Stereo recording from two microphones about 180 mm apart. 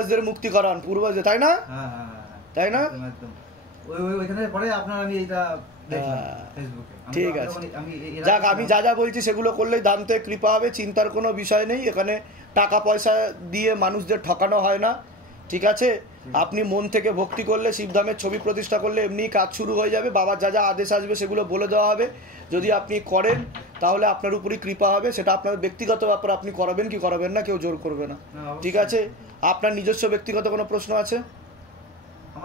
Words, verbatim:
পূর্বজদের মুক্তিকরণ পূর্বজে তাই না তাই না ওই ওই ওইখানে পরে আপনার আমি এটা দেখলাম ফেসবুকে ঠিক আছে যাক আমি যা যা বলছি সেগুলো করলেই দান্তে কৃপা হবে চিন্তার কোনো বিষয় নেই এখানে টাকা পয়সা দিয়ে মানুষদের ঠকানো হয় না ঠিক আছে আপনি মন থেকে ভক্তি করলে শিবধামের ছবি প্রতিষ্ঠা করলে এমনি কাজ শুরু হয়ে যাবে বাবার যা যা আদেশ আসবে সেগুলো বলে দেওয়া হবে যদি আপনি করেন তাহলে আপনার উপরই কৃপা হবে সেটা আপনার ব্যক্তিগত ব্যাপার আপনি করাবেন কি করাবেন না কেউ জোর করবে না ঠিক আছে আপনার নিজস্ব ব্যক্তিগত কোনো প্রশ্ন আছে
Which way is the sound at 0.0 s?
50° right (ahead or behind).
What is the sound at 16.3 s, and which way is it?
A man's voice, 50° right (ahead or behind).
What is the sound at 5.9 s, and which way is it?
A man's voice, 50° right (ahead or behind).